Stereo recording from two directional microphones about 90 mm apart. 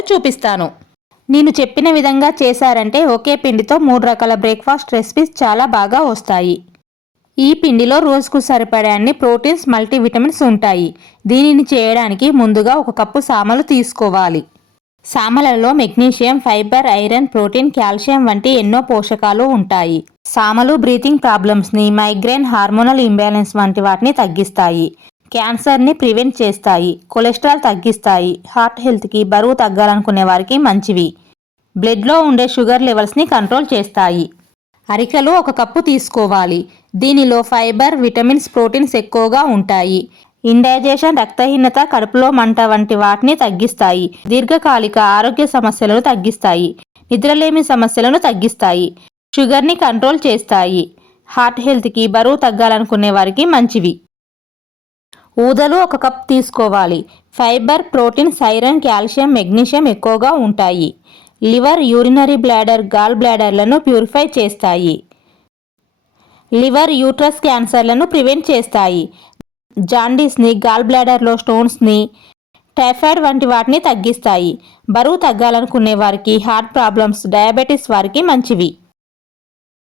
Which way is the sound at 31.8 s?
30° left (ahead or behind).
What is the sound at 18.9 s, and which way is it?
A woman's voice, 50° left (ahead or behind).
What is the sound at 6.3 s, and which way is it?
A woman's voice, 65° left (ahead or behind).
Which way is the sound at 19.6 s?
75° left (ahead or behind).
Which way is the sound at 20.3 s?
45° left (ahead or behind).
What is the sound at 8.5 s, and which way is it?
A woman's voice, 50° left (ahead or behind).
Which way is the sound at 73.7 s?
65° left (ahead or behind).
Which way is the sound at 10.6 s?
60° left (ahead or behind).